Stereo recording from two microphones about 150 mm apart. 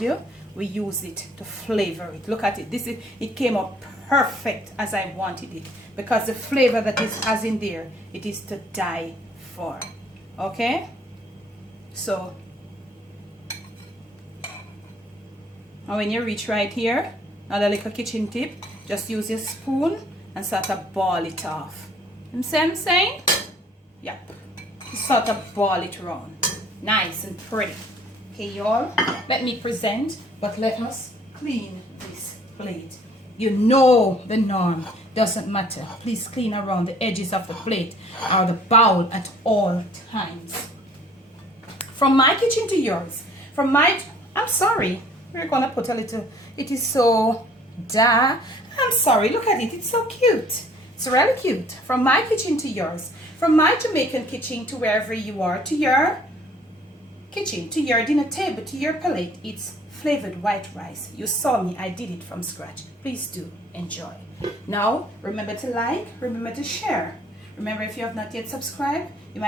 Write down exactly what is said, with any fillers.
we use it to flavor it. Look at it. This is it came up perfect as I wanted it, because the flavor that it has in there, it is to die for. Okay, so and when you reach right here, another little kitchen tip, just use your spoon and sort of ball it off. You see what I'm saying? Yep. Sort of ball it around. Nice and pretty. Okay, y'all, let me present, but let us clean this plate. You know the norm. Doesn't matter. Please clean around the edges of the plate or the bowl at all times. From my kitchen to yours. From my... I'm sorry. We're going to put a little... It is so... Da. I'm sorry. Look at it. It's so cute. It's really cute. From my kitchen to yours. From my Jamaican kitchen to wherever you are. To your kitchen. To your dinner table. To your plate. It's flavored white rice. You saw me. I did it from scratch. Please do enjoy. Now, remember to like. Remember to share. Remember, if you have not yet subscribed, you might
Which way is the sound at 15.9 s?
Centre (ahead or behind).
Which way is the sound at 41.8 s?
30° left (ahead or behind).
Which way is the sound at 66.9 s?
10° left (ahead or behind).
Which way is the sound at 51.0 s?
20° left (ahead or behind).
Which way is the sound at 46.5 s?
25° left (ahead or behind).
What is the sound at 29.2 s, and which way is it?
A woman's voice, 35° left (ahead or behind).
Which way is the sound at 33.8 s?
45° left (ahead or behind).